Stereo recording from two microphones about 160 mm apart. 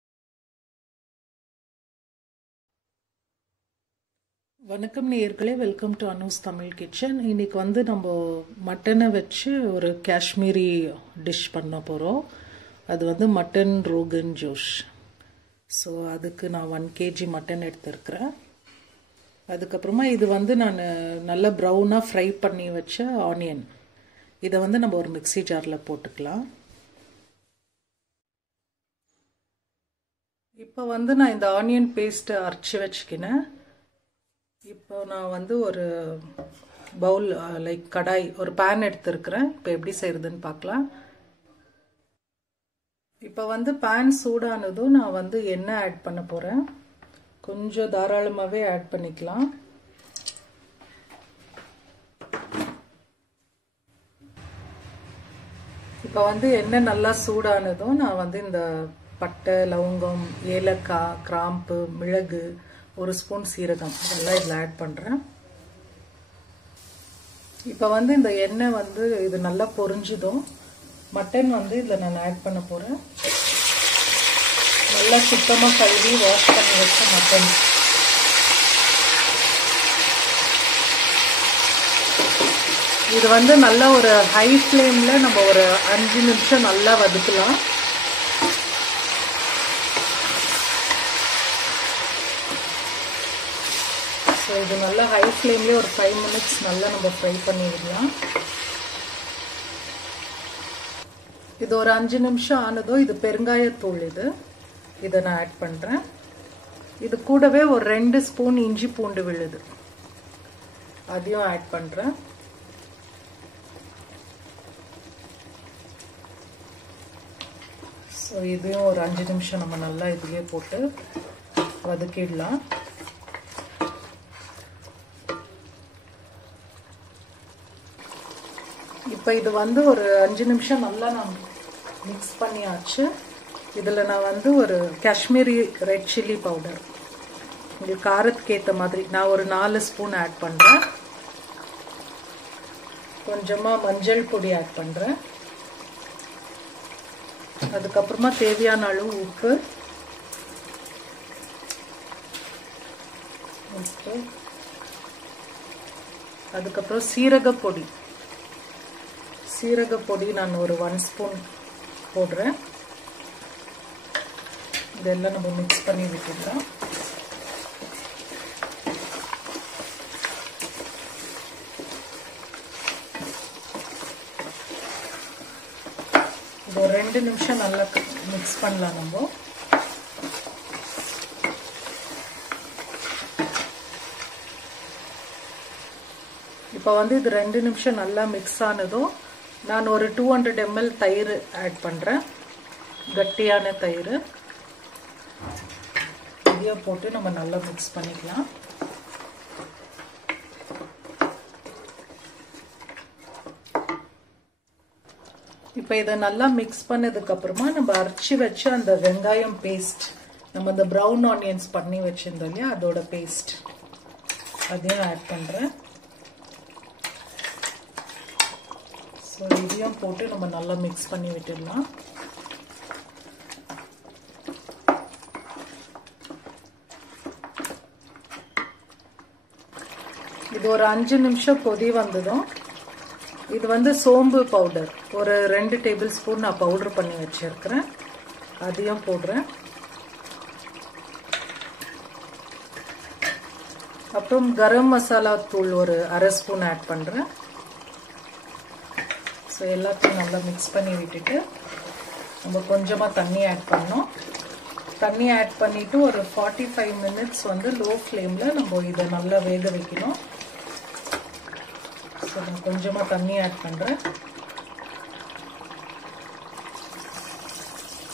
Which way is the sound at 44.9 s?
25° left (ahead or behind).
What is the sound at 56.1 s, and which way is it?
A woman's voice, 15° left (ahead or behind).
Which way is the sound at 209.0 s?
40° left (ahead or behind).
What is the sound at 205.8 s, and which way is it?
Speech, 5° right (ahead or behind).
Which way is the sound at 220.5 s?
35° left (ahead or behind).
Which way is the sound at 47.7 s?
35° left (ahead or behind).